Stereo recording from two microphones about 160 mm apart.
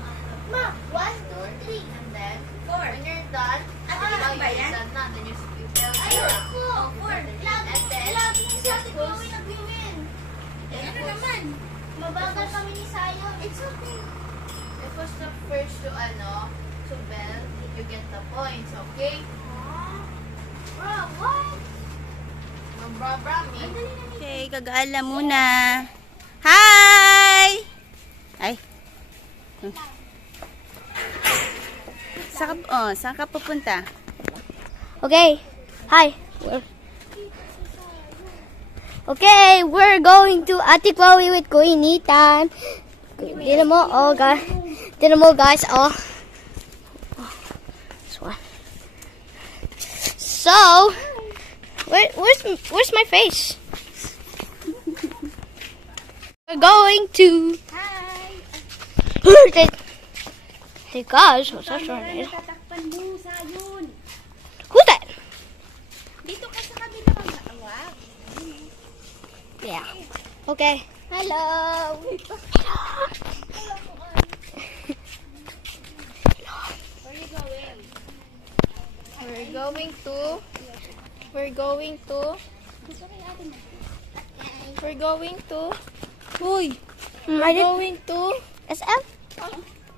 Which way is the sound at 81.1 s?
45° left (ahead or behind).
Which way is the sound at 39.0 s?
10° left (ahead or behind).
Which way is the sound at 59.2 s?
5° left (ahead or behind).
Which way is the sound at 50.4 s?
Centre (ahead or behind).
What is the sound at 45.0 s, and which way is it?
Speech, 15° left (ahead or behind).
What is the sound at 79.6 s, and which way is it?
Speech, 20° left (ahead or behind).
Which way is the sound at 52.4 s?
Centre (ahead or behind).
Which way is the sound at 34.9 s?
5° right (ahead or behind).